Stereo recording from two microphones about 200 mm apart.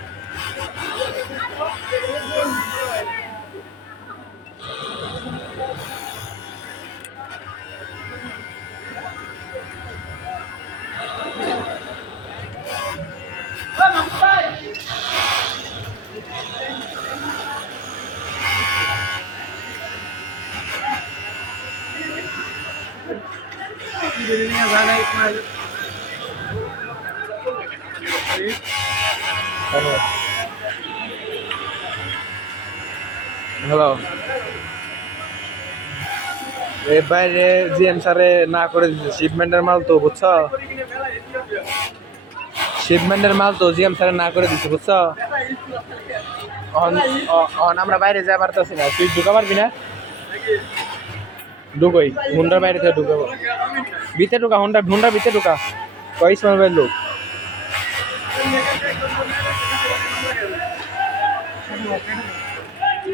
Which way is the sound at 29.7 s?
10° left (ahead or behind).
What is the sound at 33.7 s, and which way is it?
Speech, 10° right (ahead or behind).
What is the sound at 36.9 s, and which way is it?
Speech, 20° right (ahead or behind).